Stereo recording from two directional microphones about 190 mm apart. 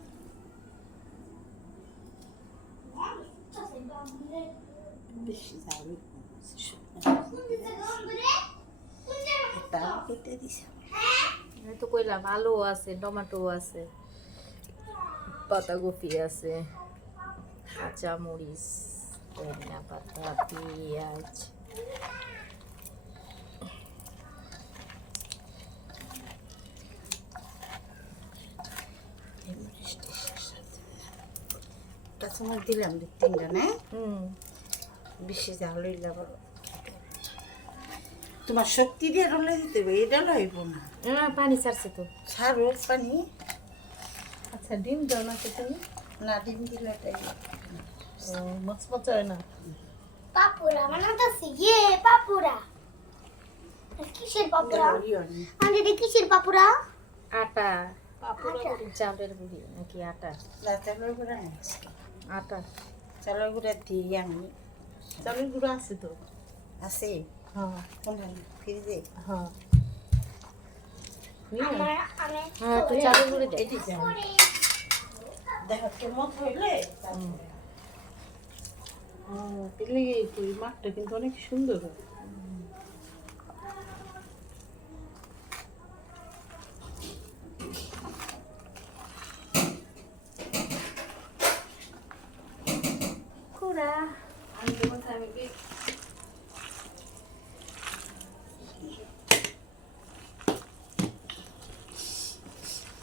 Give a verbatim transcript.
বেশ দারুণ কেটে দিছে। তো কইলাম আলু আছে, টমেটো আছে, পাতাকপি আছে, কাঁচা মরিচ, ধনিয়া পাতা, পেঁয়াজ, কাঁচামরিচ দিলাম দু তিনটা না। হুম বেশি ঝাল হইলে আবার তোমার শক্তি দিয়ে রলে দিতে হবে, এটা লইব না। পানি ছাড়ছে তো, ছাড়ো পানি। আচ্ছা ডিম দাও না তুমি? না ডিম দিলে তাই মচমচা হয় না। পাপুরা বানাতেছি। ইয়ে পাপুরা কিসের পাপুরা? আরে এটা কিসের পাপুরা? আটা পাপুরা, চালের গুঁড়ি নাকি আটা? চালের গুঁড়া নাকি আটা? চালের গুঁড়া দিই আমি। চালের গুঁড়া আছে তো? আছে। হ্যাঁ ফ্রিজে। হ্যাঁ হ্যাঁ তো চালের গুঁড়ি দেখো কেমন হইলে। এই মাঠটা কিন্তু অনেক সুন্দর।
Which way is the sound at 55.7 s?
25° left (ahead or behind).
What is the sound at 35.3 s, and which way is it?
A woman's voice, 60° left (ahead or behind).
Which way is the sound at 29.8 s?
60° left (ahead or behind).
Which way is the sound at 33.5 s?
60° left (ahead or behind).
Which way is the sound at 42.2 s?
60° left (ahead or behind).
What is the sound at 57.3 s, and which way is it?
A woman's voice, 15° right (ahead or behind).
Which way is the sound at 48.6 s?
10° left (ahead or behind).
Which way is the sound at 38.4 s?
60° left (ahead or behind).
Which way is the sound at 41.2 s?
25° right (ahead or behind).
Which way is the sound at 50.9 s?
35° left (ahead or behind).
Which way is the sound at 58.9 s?
15° right (ahead or behind).